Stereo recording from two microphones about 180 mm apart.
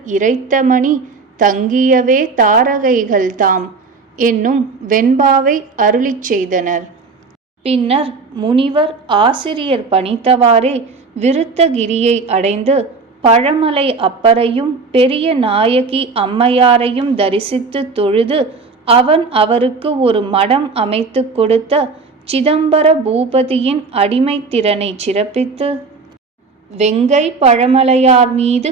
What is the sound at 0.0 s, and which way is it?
A woman's voice, 45° right (ahead or behind).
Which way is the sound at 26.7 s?
40° right (ahead or behind).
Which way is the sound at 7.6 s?
35° right (ahead or behind).